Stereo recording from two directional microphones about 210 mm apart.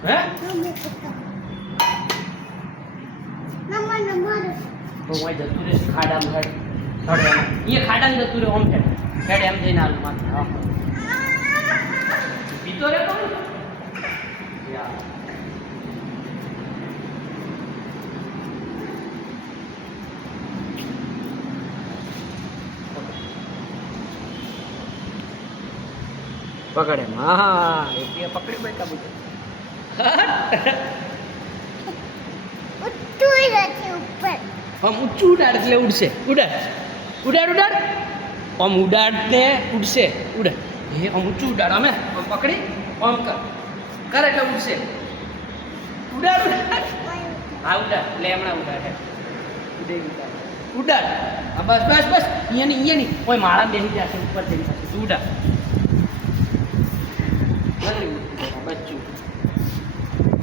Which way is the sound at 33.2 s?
5° left (ahead or behind).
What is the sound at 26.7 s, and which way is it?
A man's voice, 15° right (ahead or behind).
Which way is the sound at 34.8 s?
45° right (ahead or behind).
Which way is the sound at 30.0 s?
45° left (ahead or behind).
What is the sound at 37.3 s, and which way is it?
A man's voice, 20° right (ahead or behind).